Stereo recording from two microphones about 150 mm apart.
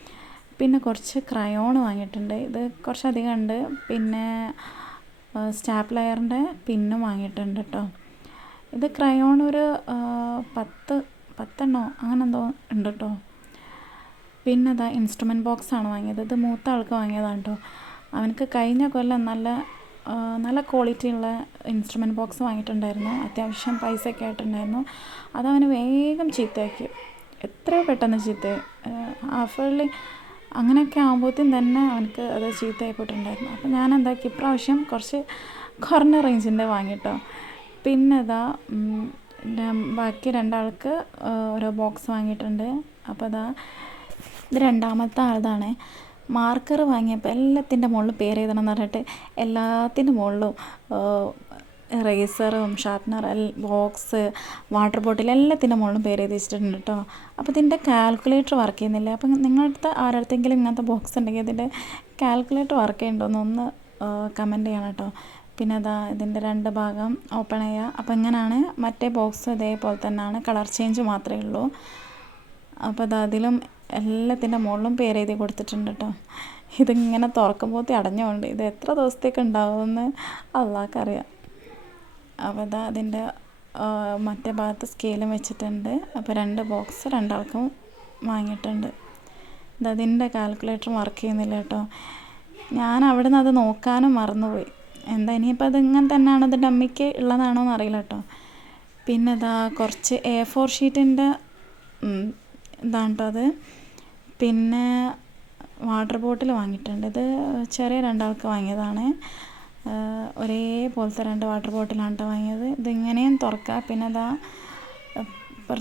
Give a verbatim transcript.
പിന്നെ കുറച്ച് ക്രയോൺ വാങ്ങിയിട്ടുണ്ട്, ഇത് കുറച്ചധികം ഉണ്ട്. പിന്നെ സ്റ്റാപ്ലയറിൻ്റെ പിന്നും വാങ്ങിയിട്ടുണ്ട് കേട്ടോ. ഇത് ക്രയോൺ ഒരു പത്ത് പത്തെണ്ണോ അങ്ങനെ എന്തോ ഉണ്ട് കേട്ടോ. പിന്നെ അതാ ഇൻസ്ട്രുമെൻറ്റ് ബോക്സാണ് വാങ്ങിയത്. ഇത് മൂത്ത ആൾക്ക് വാങ്ങിയതാണ് കേട്ടോ. അവനക്ക് കഴിഞ്ഞ കൊല്ലം നല്ല നല്ല ക്വാളിറ്റിയുള്ള ഇൻസ്ട്രുമെൻറ്റ് ബോക്സ് വാങ്ങിയിട്ടുണ്ടായിരുന്നു. അത്യാവശ്യം പൈസയൊക്കെ ആയിട്ടുണ്ടായിരുന്നു. അതവന് വേഗം ചീത്തയാക്കി, എത്രയോ പെട്ടെന്ന് ചീത്തയായി. ഹാഫ് അങ്ങനെയൊക്കെ ആകുമ്പോഴത്തേക്കും തന്നെ അവനക്ക് അത് ചീത്തയായിപ്പോയിട്ടുണ്ടായിരുന്നു. അപ്പോൾ ഞാൻ എന്താക്കി ഇപ്രാവശ്യം കുറച്ച് കുറഞ്ഞ റേഞ്ചിൻ്റെ വാങ്ങിട്ടോ. പിന്നെ ഇതാ ബാക്കി രണ്ടാൾക്ക് ഓരോ ബോക്സ് വാങ്ങിയിട്ടുണ്ട്. അപ്പോൾ അതാ ഇത് രണ്ടാമത്തെ ആളതാണ്. മാർക്കർ വാങ്ങിയപ്പോൾ എല്ലാത്തിൻ്റെ മുകളിൽ പേര് എഴുതണം എന്ന് പറഞ്ഞിട്ട് എല്ലാത്തിൻ്റെ മുകളിലും റേസറും ഷാർപ്നർ ബോക്സ് വാട്ടർ ബോട്ടിൽ എല്ലാത്തിൻ്റെ മുകളിലും പേര് എഴുതി വെച്ചിട്ടുണ്ട് കേട്ടോ. അപ്പോൾ ഇതിൻ്റെ കാൽക്കുലേറ്റർ വർക്ക് ചെയ്യുന്നില്ല. അപ്പം നിങ്ങളുടെ അടുത്ത് ആരടുത്തെങ്കിലും ഇങ്ങനത്തെ ബോക്സ് ഉണ്ടെങ്കിൽ ഇതിൻ്റെ കാൽക്കുലേറ്റർ വർക്ക് ചെയ്യുന്നുണ്ടോയെന്ന് ഒന്ന് കമൻറ്റ് ചെയ്യണം കേട്ടോ. പിന്നെ അതാ ഇതിൻ്റെ രണ്ട് ഭാഗം ഓപ്പൺ ചെയ്യുക. അപ്പോൾ ഇങ്ങനെയാണ്. മറ്റേ ബോക്സ് ഇതേപോലെ തന്നെയാണ്, കളർ ചേഞ്ച് മാത്രമേ ഉള്ളൂ. അപ്പോൾ അത് അതിലും എല്ലാത്തിൻ്റെ മുകളിലും പേര് എഴുതി കൊടുത്തിട്ടുണ്ട് കേട്ടോ. ഇതിങ്ങനെ തുറക്കുമ്പോഴത്തേ അടഞ്ഞുകൊണ്ട് ഇത് എത്ര ദിവസത്തേക്ക് ഉണ്ടാവുമെന്ന് അള്ളാഹ്ക്കറിയാം. അപ്പോൾ അതാ അതിൻ്റെ മറ്റേ ഭാഗത്ത് സ്കെയിലും വെച്ചിട്ടുണ്ട്. അപ്പോൾ രണ്ട് ബോക്സ് രണ്ടാൾക്കും വാങ്ങിയിട്ടുണ്ട്. ഇതതിൻ്റെ കാൽക്കുലേറ്റർ വർക്ക് ചെയ്യുന്നില്ല കേട്ടോ. ഞാൻ അവിടെ നിന്ന് അത് നോക്കാനും മറന്നുപോയി. എന്താ ഇനിയിപ്പോൾ അത് ഇങ്ങനെ തന്നെയാണ്, അത് ഡമ്മിക്ക് ഉള്ളതാണോ എന്ന് അറിയില്ല കേട്ടോ. പിന്നെ ഇതാ കുറച്ച് എ ഫോർ ഷീറ്റിൻ്റെ ഇതാണ് കേട്ടോ അത്. പിന്നെ വാട്ടർ ബോട്ടിൽ വാങ്ങിയിട്ടുണ്ട്. ഇത് ചെറിയ രണ്ടാൾക്ക് വാങ്ങിയതാണ്. ഒരേപോലത്തെ രണ്ട് വാട്ടർ ബോട്ടിലാണ് കേട്ടോ വാങ്ങിയത്. ഇതിങ്ങനെയും തുറക്കുക. പിന്നെ അതാ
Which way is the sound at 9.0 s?
Centre (ahead or behind).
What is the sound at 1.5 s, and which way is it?
A woman's voice, 10° left (ahead or behind).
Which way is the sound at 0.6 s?
Centre (ahead or behind).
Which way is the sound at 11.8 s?
25° left (ahead or behind).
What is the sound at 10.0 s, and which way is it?
Speech, 25° left (ahead or behind).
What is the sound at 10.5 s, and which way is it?
Speech, 5° left (ahead or behind).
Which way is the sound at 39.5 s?
Centre (ahead or behind).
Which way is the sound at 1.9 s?
Centre (ahead or behind).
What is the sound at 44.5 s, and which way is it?
Speech, 10° right (ahead or behind).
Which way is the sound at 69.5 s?
5° right (ahead or behind).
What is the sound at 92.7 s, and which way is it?
Speech, 5° right (ahead or behind).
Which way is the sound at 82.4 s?
Centre (ahead or behind).